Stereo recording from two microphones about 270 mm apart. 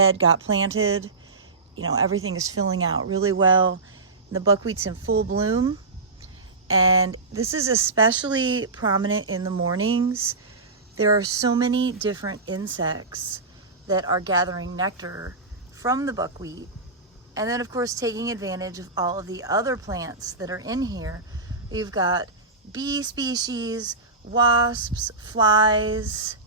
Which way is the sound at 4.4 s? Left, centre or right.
Right.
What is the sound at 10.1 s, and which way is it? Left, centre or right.
Speech, centre.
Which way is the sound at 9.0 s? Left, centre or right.
Right.